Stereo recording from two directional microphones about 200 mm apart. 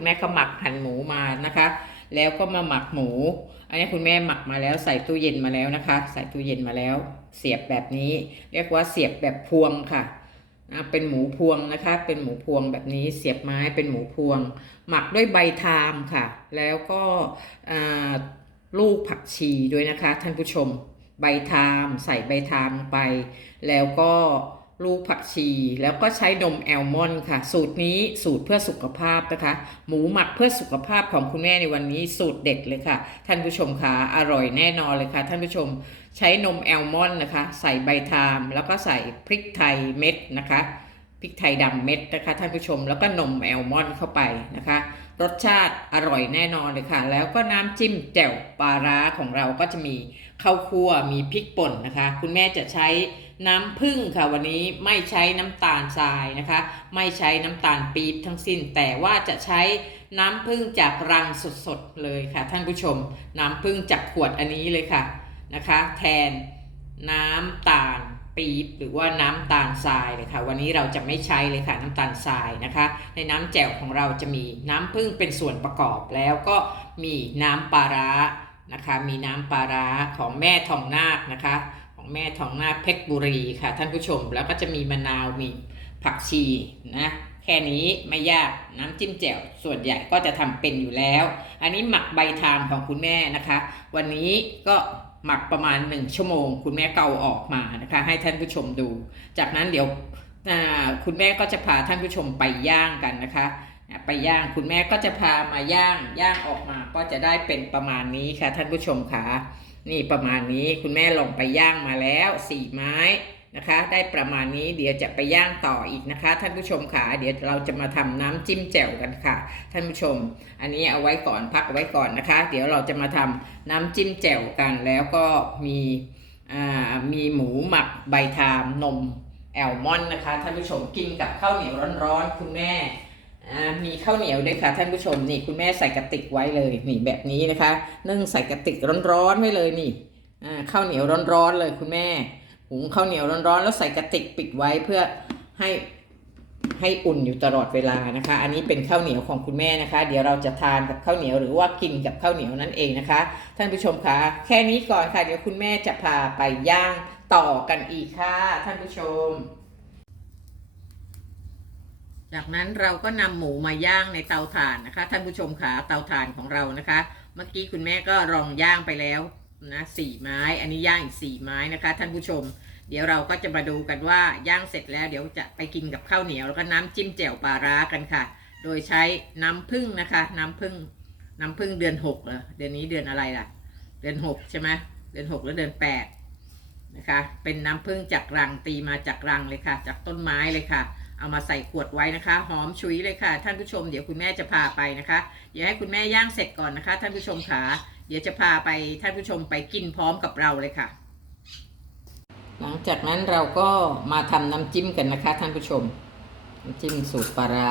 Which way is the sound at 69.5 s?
45° left (ahead or behind).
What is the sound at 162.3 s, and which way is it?
Speech, 65° left (ahead or behind).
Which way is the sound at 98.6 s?
35° left (ahead or behind).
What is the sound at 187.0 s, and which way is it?
Speech, 65° left (ahead or behind).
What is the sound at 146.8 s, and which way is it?
Speech, 35° right (ahead or behind).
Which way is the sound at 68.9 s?
45° left (ahead or behind).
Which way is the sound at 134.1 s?
35° right (ahead or behind).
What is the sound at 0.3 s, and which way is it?
A woman's voice, 50° left (ahead or behind).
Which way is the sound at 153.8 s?
40° right (ahead or behind).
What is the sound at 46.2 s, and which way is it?
Speech, 45° left (ahead or behind).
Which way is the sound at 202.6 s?
25° right (ahead or behind).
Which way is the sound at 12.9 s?
50° left (ahead or behind).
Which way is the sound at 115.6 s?
50° left (ahead or behind).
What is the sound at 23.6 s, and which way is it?
Speech, 45° left (ahead or behind).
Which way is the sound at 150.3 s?
35° right (ahead or behind).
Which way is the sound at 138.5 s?
30° right (ahead or behind).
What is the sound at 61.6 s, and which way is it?
Speech, 45° left (ahead or behind).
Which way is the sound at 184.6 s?
65° left (ahead or behind).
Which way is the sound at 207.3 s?
25° right (ahead or behind).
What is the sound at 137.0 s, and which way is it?
Speech, 25° right (ahead or behind).